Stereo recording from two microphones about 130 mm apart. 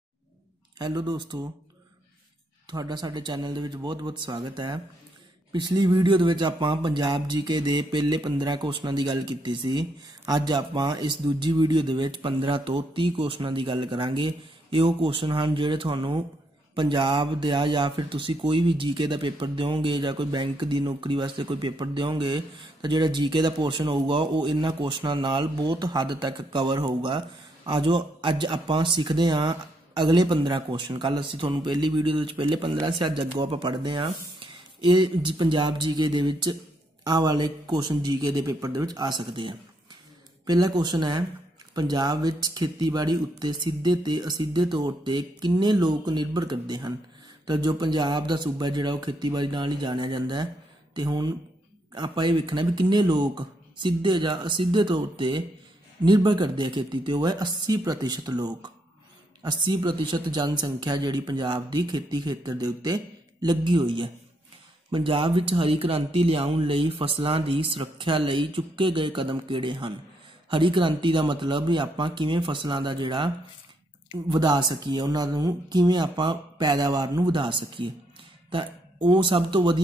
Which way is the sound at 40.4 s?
30° right (ahead or behind).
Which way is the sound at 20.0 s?
35° right (ahead or behind).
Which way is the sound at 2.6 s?
35° right (ahead or behind).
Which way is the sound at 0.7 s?
30° right (ahead or behind).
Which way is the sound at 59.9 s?
35° right (ahead or behind).